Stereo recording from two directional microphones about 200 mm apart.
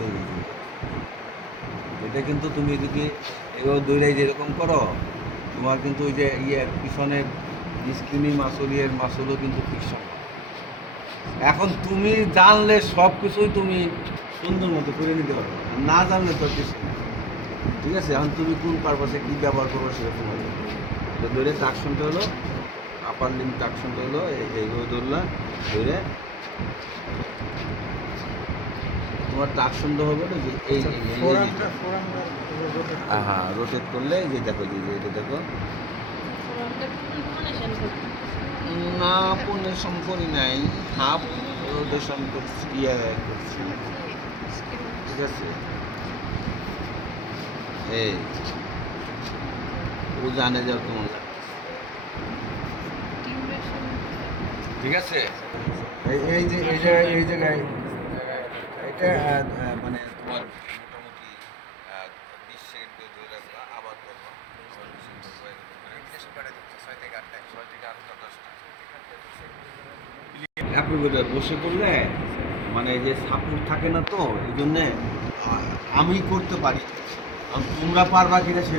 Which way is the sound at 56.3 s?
35° right (ahead or behind).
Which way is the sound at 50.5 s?
30° right (ahead or behind).